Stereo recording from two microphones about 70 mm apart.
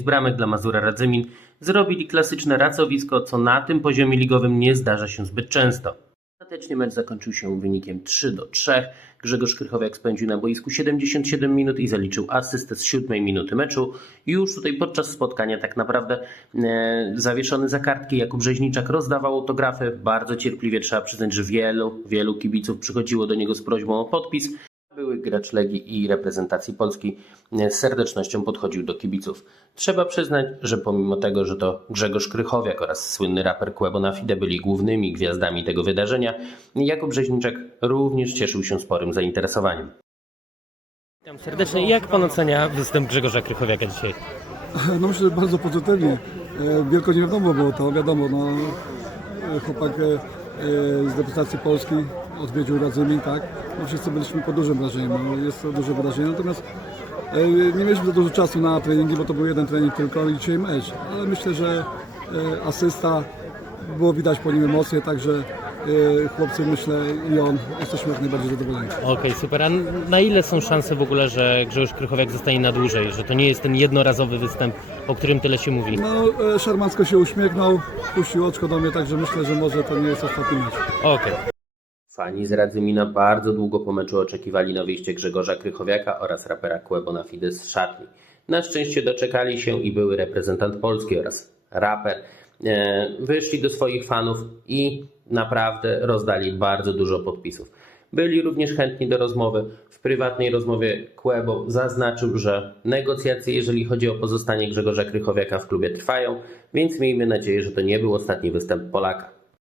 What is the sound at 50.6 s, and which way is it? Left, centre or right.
A man's voice, left.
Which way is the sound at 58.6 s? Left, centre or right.
Left.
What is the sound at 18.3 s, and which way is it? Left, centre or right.
Speech, centre.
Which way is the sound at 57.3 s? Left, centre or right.
Left.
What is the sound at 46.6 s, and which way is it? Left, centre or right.
A man's voice, left.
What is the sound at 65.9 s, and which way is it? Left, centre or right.
Speech, left.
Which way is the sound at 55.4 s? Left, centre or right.
Left.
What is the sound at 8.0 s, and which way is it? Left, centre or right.
Speech, centre.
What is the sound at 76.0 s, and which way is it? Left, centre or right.
Speech, left.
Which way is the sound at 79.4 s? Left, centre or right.
Left.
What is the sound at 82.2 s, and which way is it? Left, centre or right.
Speech, right.